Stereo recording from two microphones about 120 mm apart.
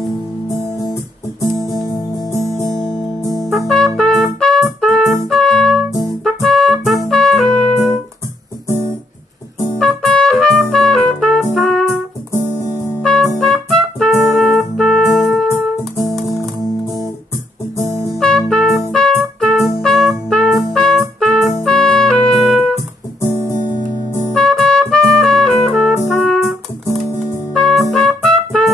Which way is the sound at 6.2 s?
5° left (ahead or behind).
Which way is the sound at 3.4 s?
Centre (ahead or behind).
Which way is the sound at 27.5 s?
5° left (ahead or behind).